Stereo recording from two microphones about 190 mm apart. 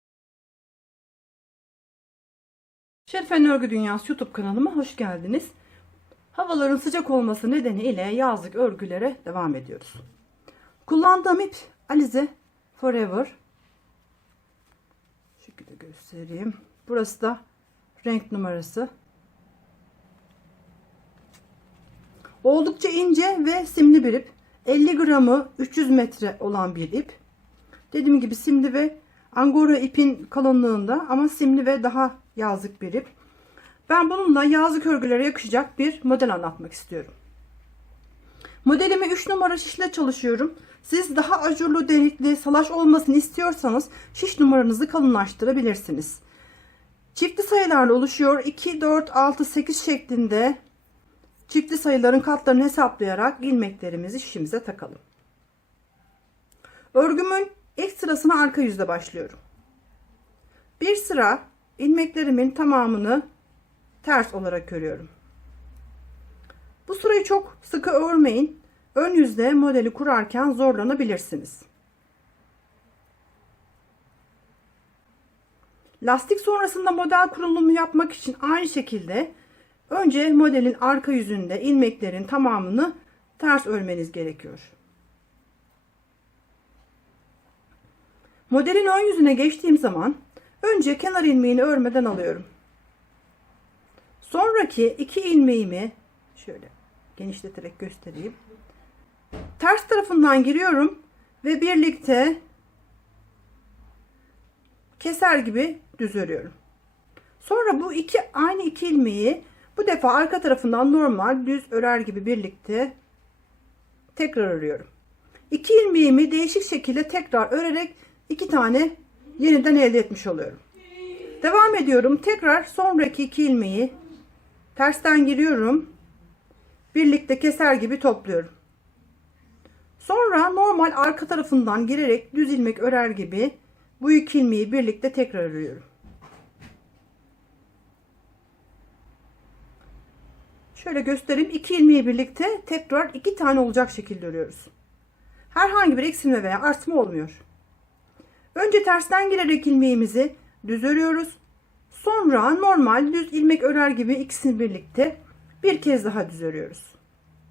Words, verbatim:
Şerifen Örgü Dünyası YouTube kanalıma hoş geldiniz. Havaların sıcak olması nedeniyle yazlık örgülere devam ediyoruz. Kullandığım ip Alize Forever. Şu şekilde göstereyim. Burası da renk numarası. Oldukça ince ve simli bir ip. elli gramı üç yüz metre olan bir ip. Dediğim gibi simli ve angora ipin kalınlığında ama simli ve daha yazlık bir ip. Ben bununla yazlık örgülere yakışacak bir model anlatmak istiyorum. Modelimi üç numara şişle çalışıyorum. Siz daha ajurlu, delikli, salaş olmasını istiyorsanız şiş numaranızı kalınlaştırabilirsiniz. Çiftli sayılarla oluşuyor. iki, dört, altı, sekiz şeklinde çiftli sayıların katlarını hesaplayarak ilmeklerimizi şişimize takalım. Örgümün ilk sırasına arka yüzde başlıyorum. Bir sıra ilmeklerimin tamamını ters olarak örüyorum. Bu sırayı çok sıkı örmeyin. Ön yüzde modeli kurarken zorlanabilirsiniz. Lastik sonrasında model kurulumu yapmak için aynı şekilde önce modelin arka yüzünde ilmeklerin tamamını ters örmeniz gerekiyor. Modelin ön yüzüne geçtiğim zaman önce kenar ilmeğini örmeden alıyorum. Sonraki iki ilmeğimi şöyle genişleterek göstereyim. Ters tarafından giriyorum ve birlikte keser gibi düz örüyorum. Sonra bu iki aynı iki ilmeği bu defa arka tarafından normal düz örer gibi birlikte tekrar örüyorum. İki ilmeğimi değişik şekilde tekrar örerek iki tane yeniden elde etmiş oluyorum. Devam ediyorum. Tekrar sonraki iki ilmeği tersten giriyorum. Birlikte keser gibi topluyorum. Sonra normal arka tarafından girerek düz ilmek örer gibi bu iki ilmeği birlikte tekrar örüyorum. Şöyle göstereyim. İki ilmeği birlikte tekrar iki tane olacak şekilde örüyoruz. Herhangi bir eksilme veya artma olmuyor. Önce tersten girerek ilmeğimizi düz örüyoruz. Sonra normal düz ilmek örer gibi ikisini birlikte bir kez daha düz örüyoruz.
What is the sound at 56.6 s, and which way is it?
Speech, 15° left (ahead or behind).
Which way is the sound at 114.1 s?
10° left (ahead or behind).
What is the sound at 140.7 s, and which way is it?
Speech, 10° left (ahead or behind).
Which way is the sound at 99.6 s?
10° left (ahead or behind).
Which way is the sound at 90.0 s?
15° left (ahead or behind).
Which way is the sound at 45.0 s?
15° left (ahead or behind).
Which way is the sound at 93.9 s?
10° left (ahead or behind).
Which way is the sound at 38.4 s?
20° left (ahead or behind).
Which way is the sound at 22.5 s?
20° left (ahead or behind).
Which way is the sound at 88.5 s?
10° left (ahead or behind).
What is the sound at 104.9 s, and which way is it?
Speech, 10° left (ahead or behind).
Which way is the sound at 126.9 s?
10° left (ahead or behind).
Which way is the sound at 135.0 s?
15° left (ahead or behind).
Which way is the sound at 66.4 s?
15° left (ahead or behind).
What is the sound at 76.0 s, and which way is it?
Speech, 10° left (ahead or behind).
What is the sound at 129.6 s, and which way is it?
A woman's voice, 15° left (ahead or behind).